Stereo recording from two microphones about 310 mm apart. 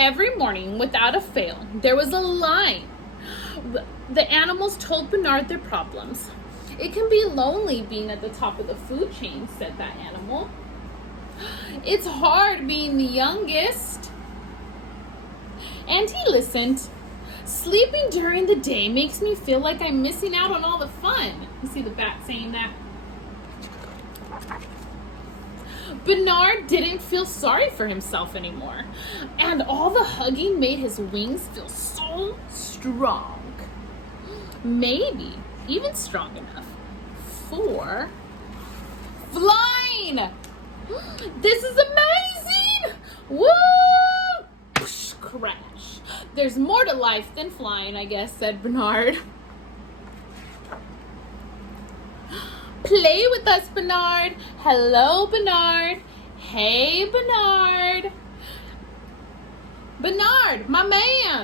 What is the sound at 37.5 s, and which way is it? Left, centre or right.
A woman's voice, centre.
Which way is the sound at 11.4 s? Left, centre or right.
Centre.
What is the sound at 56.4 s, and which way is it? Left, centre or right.
Speech, centre.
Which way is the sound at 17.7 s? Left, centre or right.
Centre.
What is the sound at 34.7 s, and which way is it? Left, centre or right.
A woman's voice, centre.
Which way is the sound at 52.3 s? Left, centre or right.
Centre.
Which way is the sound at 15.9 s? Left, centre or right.
Centre.